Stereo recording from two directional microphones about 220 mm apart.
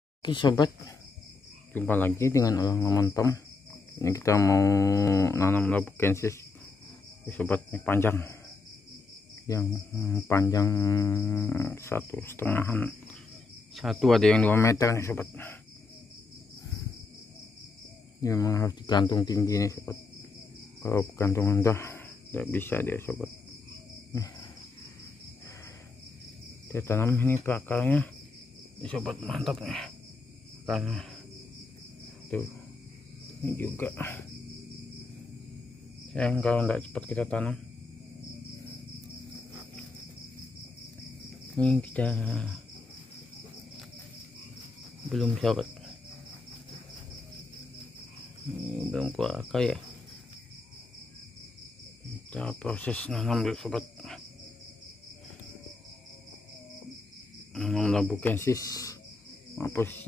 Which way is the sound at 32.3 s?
5° left (ahead or behind).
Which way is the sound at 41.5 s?
5° left (ahead or behind).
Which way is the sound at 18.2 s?
15° left (ahead or behind).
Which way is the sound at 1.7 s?
10° left (ahead or behind).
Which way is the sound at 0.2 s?
20° left (ahead or behind).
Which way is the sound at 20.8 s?
10° left (ahead or behind).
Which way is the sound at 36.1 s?
5° left (ahead or behind).